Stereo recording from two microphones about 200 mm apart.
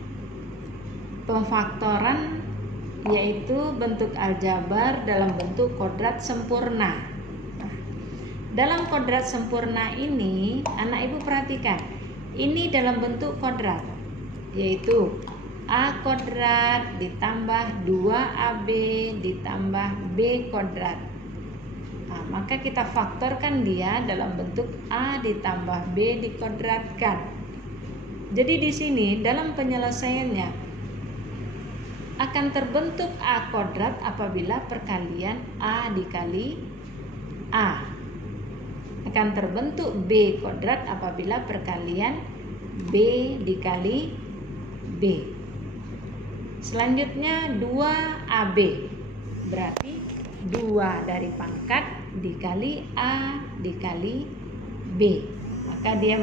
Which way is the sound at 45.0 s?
20° right (ahead or behind).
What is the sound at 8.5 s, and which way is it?
A woman's voice, 20° right (ahead or behind).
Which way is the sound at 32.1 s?
20° right (ahead or behind).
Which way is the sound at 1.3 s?
20° right (ahead or behind).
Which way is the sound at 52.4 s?
20° right (ahead or behind).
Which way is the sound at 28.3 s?
20° right (ahead or behind).